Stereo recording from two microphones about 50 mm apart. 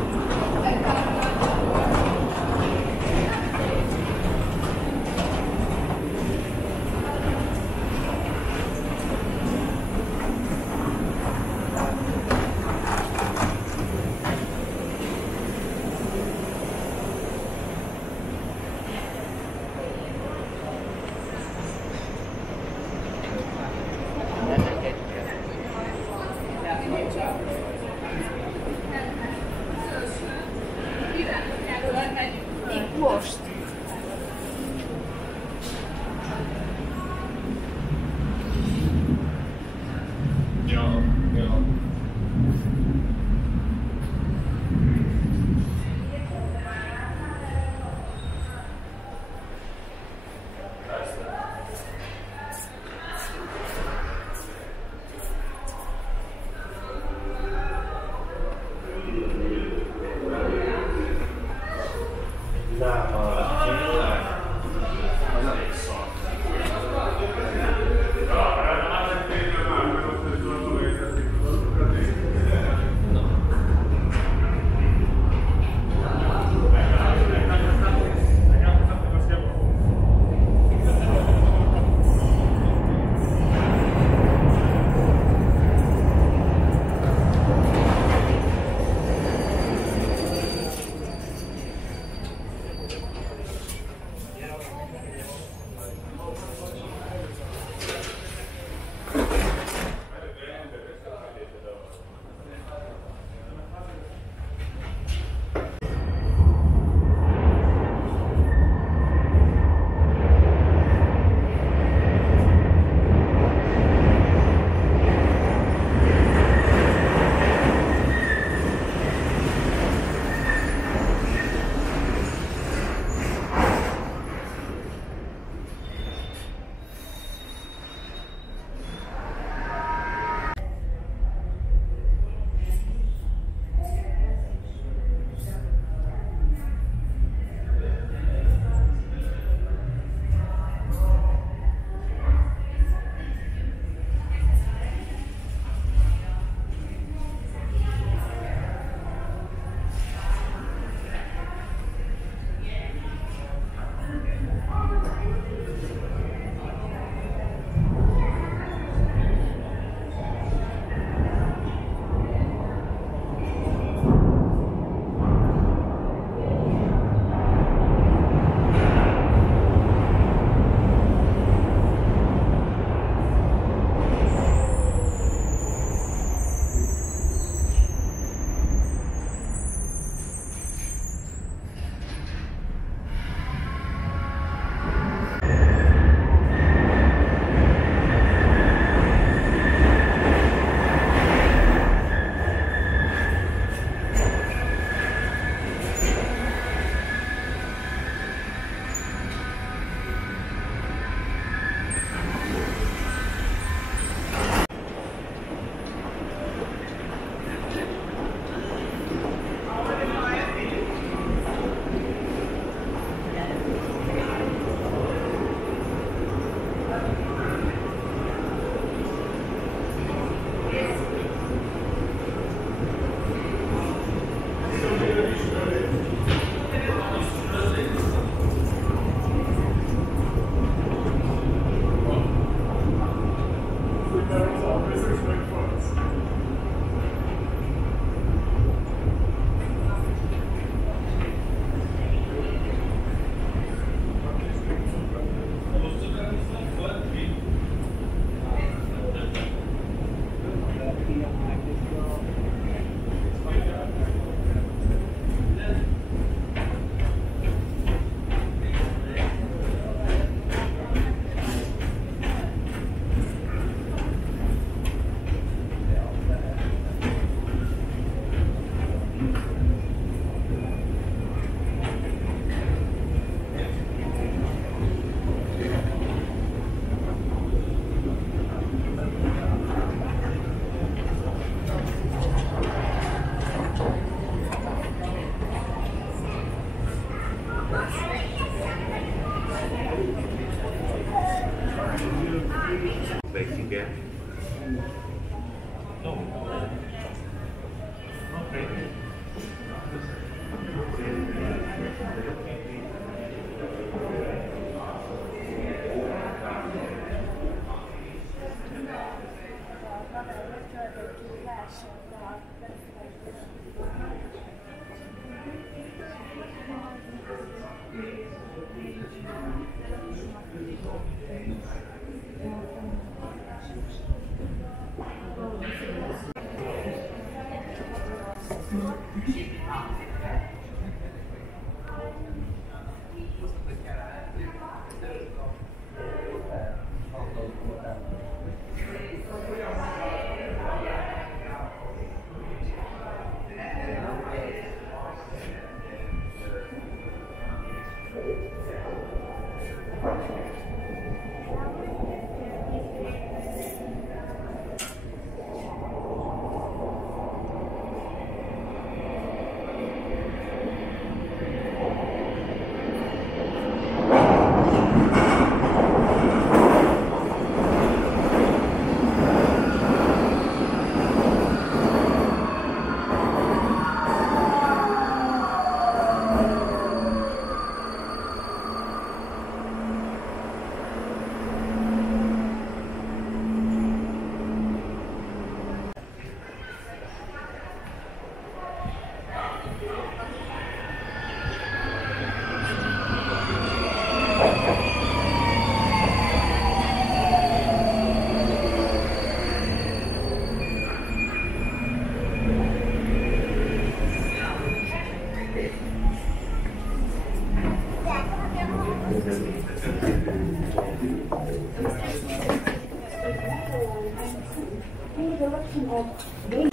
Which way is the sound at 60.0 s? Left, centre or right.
Centre.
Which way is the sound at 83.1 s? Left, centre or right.
Centre.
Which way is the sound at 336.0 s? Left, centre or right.
Centre.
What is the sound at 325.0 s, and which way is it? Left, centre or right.
Train, centre.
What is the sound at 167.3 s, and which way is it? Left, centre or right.
Vehicle, centre.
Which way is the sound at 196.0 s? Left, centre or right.
Right.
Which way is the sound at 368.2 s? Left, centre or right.
Centre.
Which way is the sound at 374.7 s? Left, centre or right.
Centre.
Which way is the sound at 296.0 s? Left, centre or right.
Centre.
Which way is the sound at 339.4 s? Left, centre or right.
Centre.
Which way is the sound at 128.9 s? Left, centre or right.
Centre.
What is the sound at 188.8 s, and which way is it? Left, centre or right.
Vehicle, centre.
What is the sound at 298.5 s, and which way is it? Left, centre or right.
Music, centre.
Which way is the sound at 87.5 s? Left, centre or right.
Right.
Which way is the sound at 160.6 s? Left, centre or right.
Right.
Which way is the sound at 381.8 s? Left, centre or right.
Right.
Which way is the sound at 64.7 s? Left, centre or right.
Right.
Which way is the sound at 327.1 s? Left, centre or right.
Centre.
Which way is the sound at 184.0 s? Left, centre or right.
Centre.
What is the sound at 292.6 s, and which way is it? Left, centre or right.
Vehicle, right.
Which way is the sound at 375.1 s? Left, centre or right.
Centre.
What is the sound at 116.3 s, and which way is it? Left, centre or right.
Train, centre.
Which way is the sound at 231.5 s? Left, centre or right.
Centre.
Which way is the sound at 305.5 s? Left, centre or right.
Centre.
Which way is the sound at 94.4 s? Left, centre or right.
Centre.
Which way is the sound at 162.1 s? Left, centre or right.
Centre.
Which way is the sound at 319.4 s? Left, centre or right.
Centre.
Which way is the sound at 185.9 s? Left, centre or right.
Centre.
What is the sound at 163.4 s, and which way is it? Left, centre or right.
Train, centre.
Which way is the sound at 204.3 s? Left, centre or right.
Centre.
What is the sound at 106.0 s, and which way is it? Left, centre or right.
Train, right.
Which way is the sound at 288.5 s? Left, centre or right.
Centre.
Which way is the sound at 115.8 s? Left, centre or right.
Centre.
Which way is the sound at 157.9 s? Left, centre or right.
Centre.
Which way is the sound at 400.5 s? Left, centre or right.
Centre.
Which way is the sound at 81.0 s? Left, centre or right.
Centre.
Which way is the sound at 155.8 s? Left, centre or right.
Centre.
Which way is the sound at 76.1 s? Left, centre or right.
Centre.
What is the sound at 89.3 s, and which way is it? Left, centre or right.
Train, right.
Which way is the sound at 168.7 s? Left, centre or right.
Centre.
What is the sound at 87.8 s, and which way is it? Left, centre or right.
Vehicle, centre.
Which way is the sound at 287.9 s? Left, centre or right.
Right.